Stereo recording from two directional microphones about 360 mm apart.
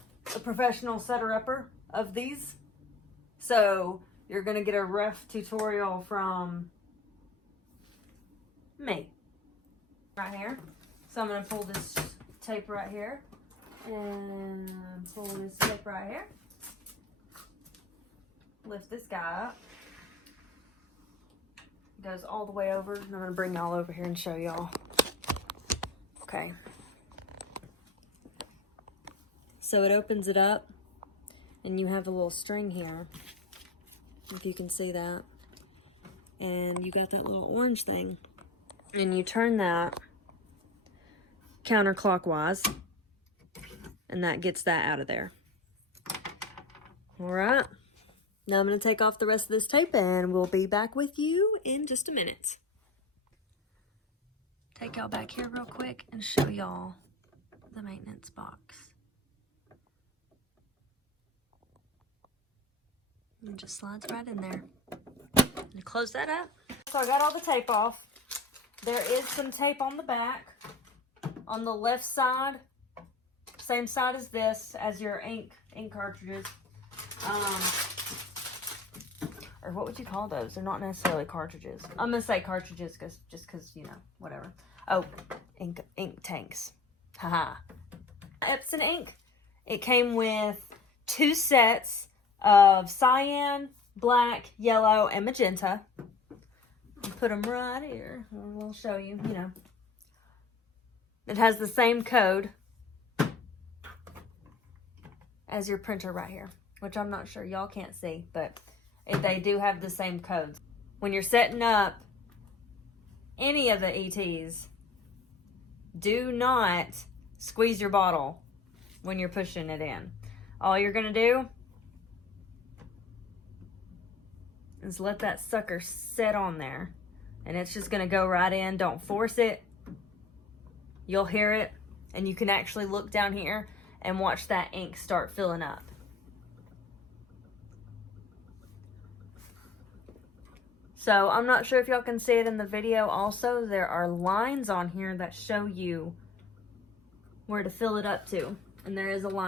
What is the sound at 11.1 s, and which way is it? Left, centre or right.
Speech, centre.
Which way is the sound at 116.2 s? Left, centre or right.
Centre.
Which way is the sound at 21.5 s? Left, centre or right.
Centre.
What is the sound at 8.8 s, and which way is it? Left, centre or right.
Speech, centre.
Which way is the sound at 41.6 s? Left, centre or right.
Centre.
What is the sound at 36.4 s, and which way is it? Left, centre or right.
Speech, centre.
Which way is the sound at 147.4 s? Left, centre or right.
Centre.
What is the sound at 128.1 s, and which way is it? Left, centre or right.
A woman's voice, centre.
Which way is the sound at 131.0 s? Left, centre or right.
Centre.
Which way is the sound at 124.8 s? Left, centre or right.
Centre.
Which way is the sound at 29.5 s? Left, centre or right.
Centre.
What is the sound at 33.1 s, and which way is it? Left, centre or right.
Squish, centre.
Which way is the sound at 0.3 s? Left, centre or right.
Centre.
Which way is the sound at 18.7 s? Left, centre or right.
Centre.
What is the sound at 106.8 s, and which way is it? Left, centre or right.
A woman's voice, centre.